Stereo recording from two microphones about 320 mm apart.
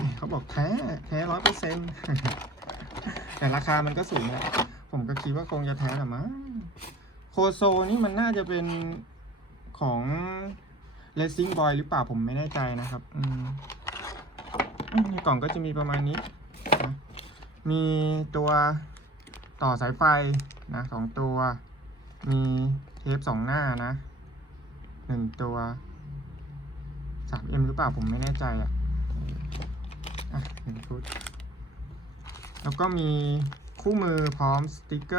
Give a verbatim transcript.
เขาบอกแท้แท้ร้อยเปอร์เซ็นต์แต่ราคามันก็สูงแหละผมก็คิดว่าคงจะแท้แหละมั้งโคโซนี่มันน่าจะเป็นของ Racing Boy หรือเปล่าผมไม่แน่ใจนะครับอืมในกล่องก็จะมีประมาณนี้นะมีตัวต่อสายไฟนะสองตัวมีเทปสองหน้านะหนึ่งตัว สามเอ็ม หรือเปล่าผมไม่แน่ใจอ่ะอ่ะหนึ่งชุดแล้วก็มีคู่มือพร้อมสติกเก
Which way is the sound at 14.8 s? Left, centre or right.
Centre.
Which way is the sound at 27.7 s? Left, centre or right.
Centre.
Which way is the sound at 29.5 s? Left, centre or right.
Centre.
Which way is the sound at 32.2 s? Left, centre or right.
Centre.